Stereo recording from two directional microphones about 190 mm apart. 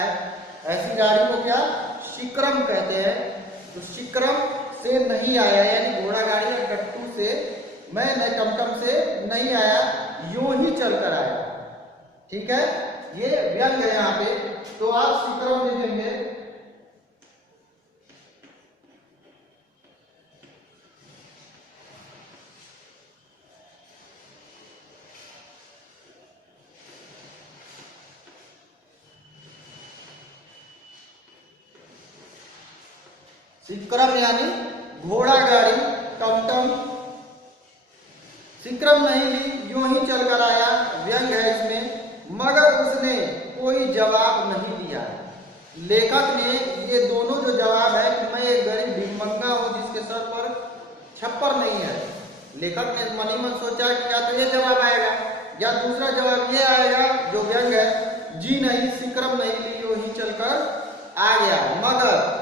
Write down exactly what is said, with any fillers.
ऐसी गाड़ी को क्या शिक्रम कहते हैं। तो शिक्रम से नहीं आया, यानी घोड़ा गाड़ी या गट्टू से मैं न टमटम से नहीं आया, यूं ही चलकर आया। ठीक है, ये व्यंग है यहाँ पे, तो आप शिक्रम लिखेंगे। शिक्रम यानी घोड़ा गाड़ी, टमटम। शिक्रम नहीं ली, यूं ही चलकर आया, व्यंग है इसमें। मगर उसने कोई जवाब नहीं दिया। लेखक ने ये दोनों जो जवाब है कि मैं एक गरीब भिखमंगा हूं जिसके सर पर छप्पर नहीं है, लेखक ने मन ही मन सोचा कि या तो ये जवाब आएगा या दूसरा जवाब ये आएगा जो व्यंग है, जी नहीं शिक्रम नहीं ली, यूं ही चलकर आ गया। मगर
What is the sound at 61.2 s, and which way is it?
Speech, 10° right (ahead or behind).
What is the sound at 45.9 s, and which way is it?
Speech, 10° right (ahead or behind).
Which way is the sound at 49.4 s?
10° right (ahead or behind).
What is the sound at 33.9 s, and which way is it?
A man's voice, 15° right (ahead or behind).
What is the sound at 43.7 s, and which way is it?
Speech, 10° right (ahead or behind).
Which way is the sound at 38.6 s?
10° right (ahead or behind).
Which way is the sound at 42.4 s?
10° right (ahead or behind).